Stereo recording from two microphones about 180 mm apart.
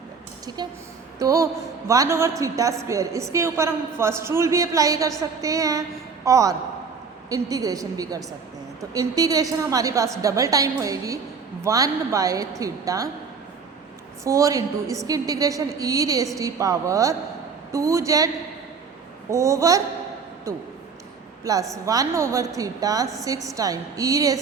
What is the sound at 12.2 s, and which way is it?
A woman's voice, 20° right (ahead or behind).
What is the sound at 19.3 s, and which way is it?
A woman's voice, 15° right (ahead or behind).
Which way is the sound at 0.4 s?
25° right (ahead or behind).